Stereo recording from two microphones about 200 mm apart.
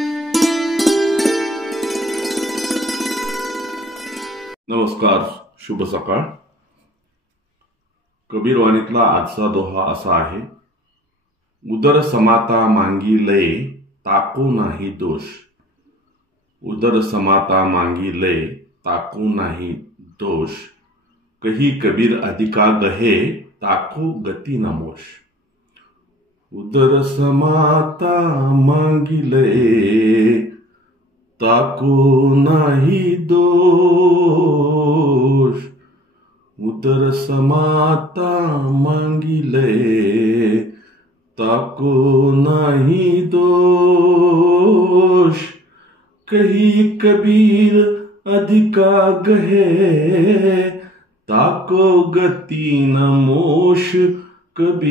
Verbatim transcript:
नमस्कार, शुभ सकाळ. कबीरवाणीतला आजचा दोहा असा आहे, उदर समाता मांगी लय ताकू नाही दोष. उदर समाता मांगी लय ताकू नाही दोष. कही कबीर अधिका गहे ताकू गती नमोश. उदर समाता मांगी लय ताकू नाही दोष. उदर समाता मांगी लय ताकू नाही दोष. कही कबीर अधिका गहे ताको गती नमोश. कबीर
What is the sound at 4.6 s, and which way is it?
Speech, 55° right (ahead or behind).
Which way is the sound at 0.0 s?
Centre (ahead or behind).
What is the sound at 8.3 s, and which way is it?
A man's voice, 55° right (ahead or behind).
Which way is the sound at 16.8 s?
50° right (ahead or behind).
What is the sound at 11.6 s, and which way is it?
A man's voice, 50° right (ahead or behind).